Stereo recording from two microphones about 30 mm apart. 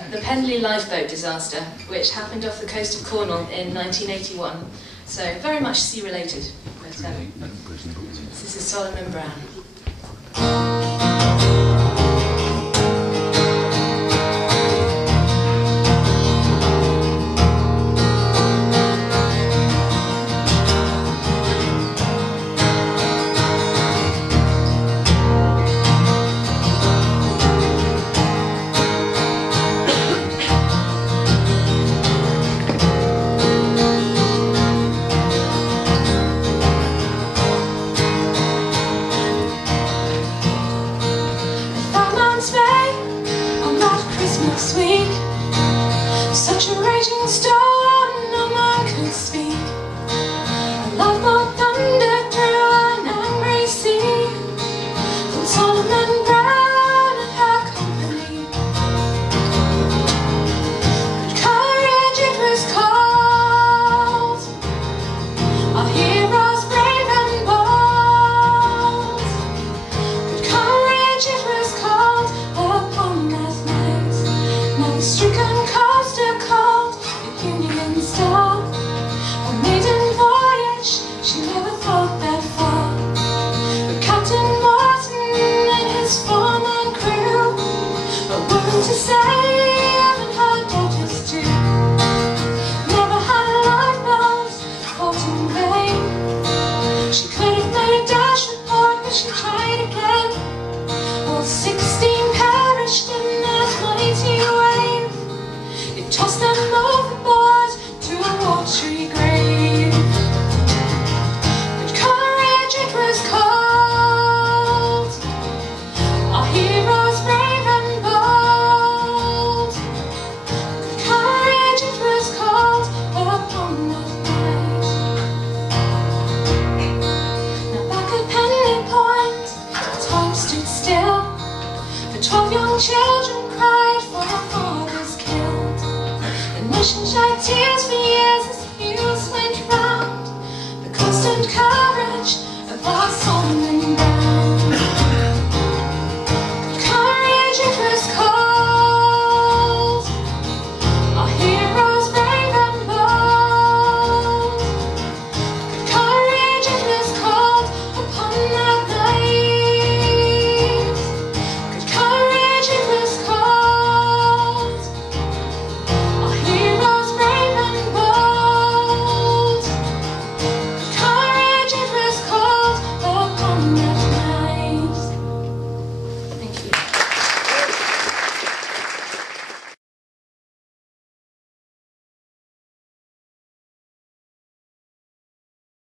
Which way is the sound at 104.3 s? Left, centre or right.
Centre.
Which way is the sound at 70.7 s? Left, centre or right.
Centre.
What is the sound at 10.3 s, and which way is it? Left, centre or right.
Music, centre.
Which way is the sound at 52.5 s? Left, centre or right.
Left.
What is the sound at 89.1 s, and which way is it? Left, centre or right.
Music, centre.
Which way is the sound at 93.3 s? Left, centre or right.
Centre.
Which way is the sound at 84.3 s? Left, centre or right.
Centre.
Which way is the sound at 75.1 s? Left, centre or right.
Centre.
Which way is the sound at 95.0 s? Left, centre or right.
Centre.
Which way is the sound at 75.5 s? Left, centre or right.
Centre.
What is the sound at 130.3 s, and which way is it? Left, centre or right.
Music, centre.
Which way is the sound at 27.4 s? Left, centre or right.
Centre.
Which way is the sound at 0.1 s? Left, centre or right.
Centre.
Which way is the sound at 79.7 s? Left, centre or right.
Centre.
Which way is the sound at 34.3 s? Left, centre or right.
Centre.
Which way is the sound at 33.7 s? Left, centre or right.
Left.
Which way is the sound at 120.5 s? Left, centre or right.
Centre.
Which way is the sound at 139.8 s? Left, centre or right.
Centre.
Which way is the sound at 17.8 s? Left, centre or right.
Centre.